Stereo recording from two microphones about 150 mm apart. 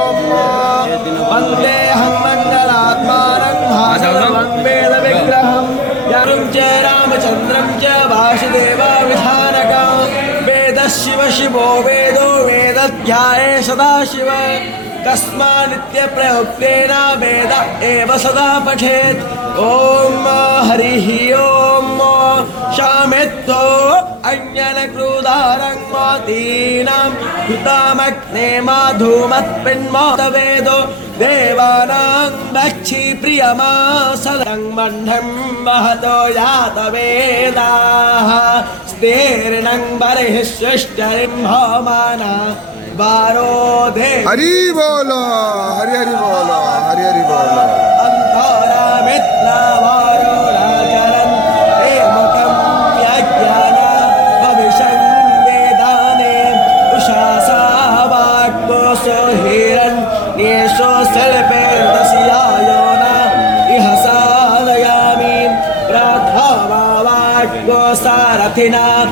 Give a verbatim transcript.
वन्देऽहं मङ्गलात्मानं भास्वरं वेदविग्रहं यं च रामचन्द्रं च वासुदेवविधानकं वेदशिव शिवो वेदो वेदध्याये सदाशिव तस्मान्नित्यप्रयुक्तेन वेद एव सदा पठेत् ॐ हरिः ॐ शामेत्तो अञ्जनक्रुधारं मातीनां कृतामग्ने माधूमत्पिन्मोदवेदो देवानां भक्षि प्रियमासलं मह्नं महतो यातवेदाः स्तेर्णं बर्हिष्ठरिं होमाना बारो दे हरि बोलो हरि हरि बोलो हरि हरि बोलो अंतरा मित्रा वारो राजरन हे मुखं यज्ञाना भविषं वेदाने उषासा वाक्कोसो हिरन् येषो सल्पे दस्यायोना इह साधयामि प्रार्थना वाक्कोसारथिना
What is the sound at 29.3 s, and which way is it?
Speech, 40° left (ahead or behind).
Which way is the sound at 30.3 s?
40° left (ahead or behind).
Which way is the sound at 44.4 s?
5° left (ahead or behind).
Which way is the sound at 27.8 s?
40° left (ahead or behind).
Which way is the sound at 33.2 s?
40° left (ahead or behind).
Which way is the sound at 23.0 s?
45° left (ahead or behind).